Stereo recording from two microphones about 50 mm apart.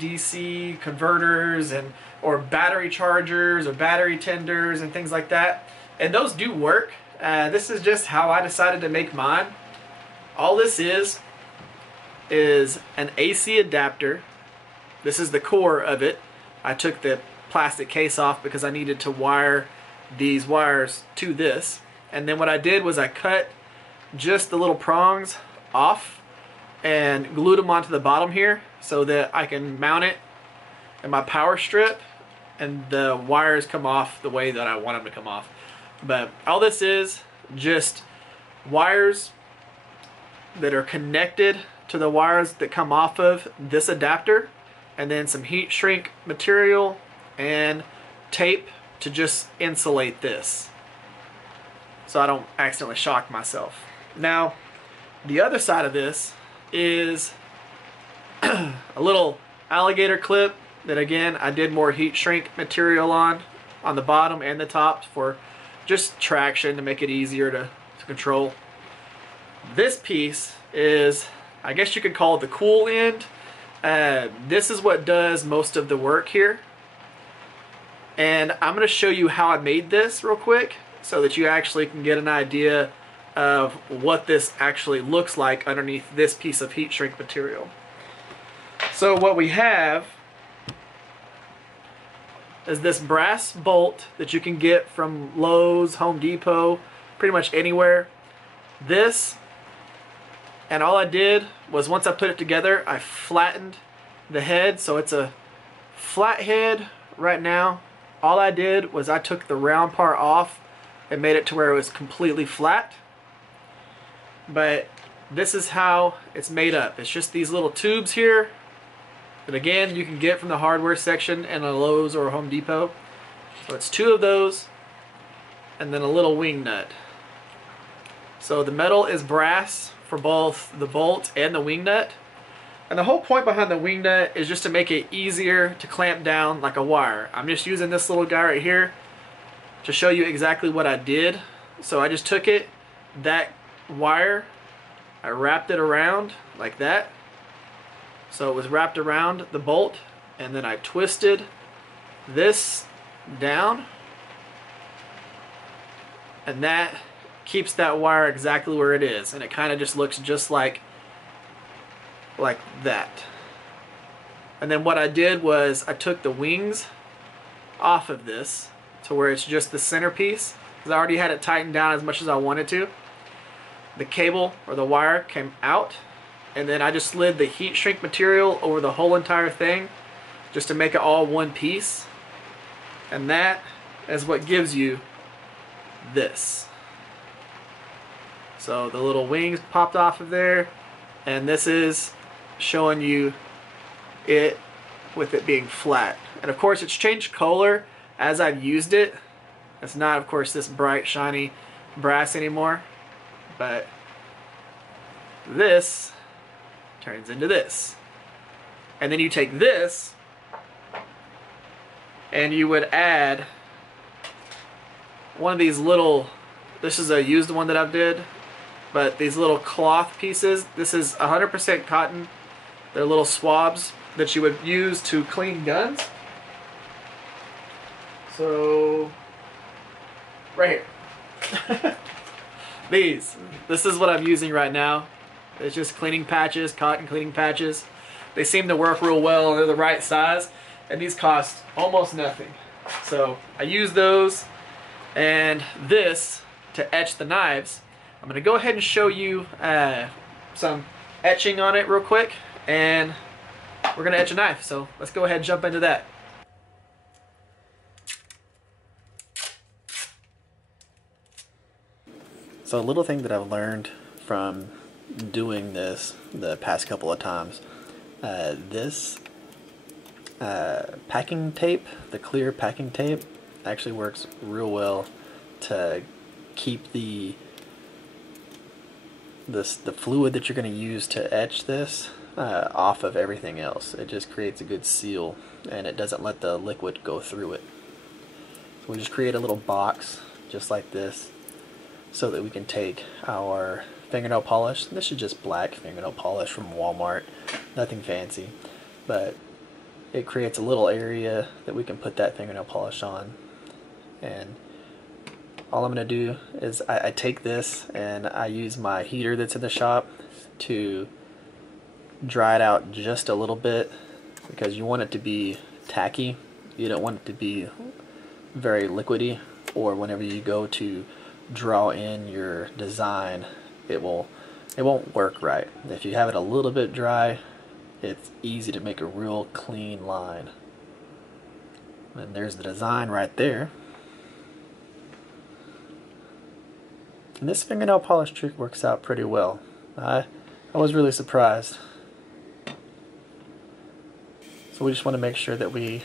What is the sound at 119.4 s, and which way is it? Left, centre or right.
Speech, centre.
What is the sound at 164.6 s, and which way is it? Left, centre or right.
Speech, centre.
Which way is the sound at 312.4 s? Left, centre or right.
Centre.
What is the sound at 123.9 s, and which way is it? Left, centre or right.
Speech, centre.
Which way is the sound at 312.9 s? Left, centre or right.
Centre.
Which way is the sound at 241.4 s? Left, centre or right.
Right.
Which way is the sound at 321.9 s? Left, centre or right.
Centre.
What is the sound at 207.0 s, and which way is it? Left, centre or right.
Speech, centre.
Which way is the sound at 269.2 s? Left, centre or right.
Centre.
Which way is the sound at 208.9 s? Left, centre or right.
Centre.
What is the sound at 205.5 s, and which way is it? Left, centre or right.
Speech, centre.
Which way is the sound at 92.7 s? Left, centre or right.
Centre.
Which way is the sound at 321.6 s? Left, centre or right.
Centre.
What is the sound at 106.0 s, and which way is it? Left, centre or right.
Speech, centre.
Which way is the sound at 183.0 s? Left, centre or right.
Centre.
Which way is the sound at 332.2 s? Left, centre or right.
Centre.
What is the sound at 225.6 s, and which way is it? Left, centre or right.
Speech, right.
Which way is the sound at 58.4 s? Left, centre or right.
Centre.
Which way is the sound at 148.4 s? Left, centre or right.
Centre.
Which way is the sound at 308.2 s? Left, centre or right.
Centre.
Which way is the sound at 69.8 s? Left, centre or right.
Centre.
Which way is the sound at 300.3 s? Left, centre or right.
Centre.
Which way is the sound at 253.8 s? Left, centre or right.
Centre.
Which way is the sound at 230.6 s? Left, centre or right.
Centre.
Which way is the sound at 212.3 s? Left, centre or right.
Centre.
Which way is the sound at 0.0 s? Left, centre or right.
Centre.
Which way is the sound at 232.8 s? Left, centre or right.
Centre.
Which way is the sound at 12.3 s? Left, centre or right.
Centre.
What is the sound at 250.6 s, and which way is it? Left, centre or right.
Speech, right.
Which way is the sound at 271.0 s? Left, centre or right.
Centre.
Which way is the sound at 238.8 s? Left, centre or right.
Centre.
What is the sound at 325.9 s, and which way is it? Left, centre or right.
Speech, centre.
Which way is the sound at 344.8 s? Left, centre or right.
Centre.